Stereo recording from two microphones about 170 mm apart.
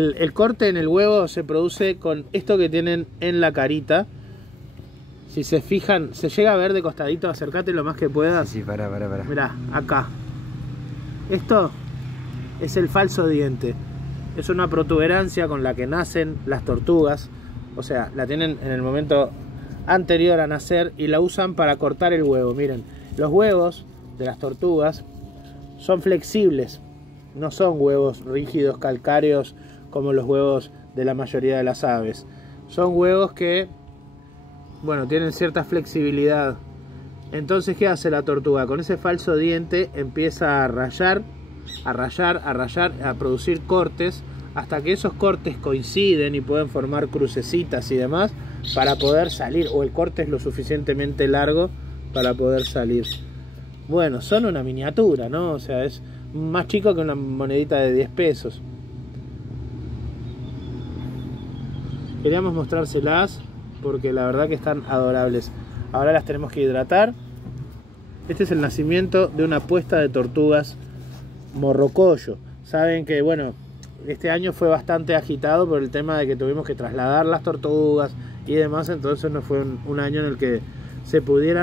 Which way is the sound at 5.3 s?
35° right (ahead or behind).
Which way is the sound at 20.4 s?
90° right.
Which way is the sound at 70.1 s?
55° right (ahead or behind).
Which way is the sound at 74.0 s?
20° right (ahead or behind).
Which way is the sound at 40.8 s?
20° right (ahead or behind).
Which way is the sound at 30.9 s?
25° right (ahead or behind).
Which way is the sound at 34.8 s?
20° right (ahead or behind).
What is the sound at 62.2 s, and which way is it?
Speech, 30° right (ahead or behind).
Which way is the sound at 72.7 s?
80° right.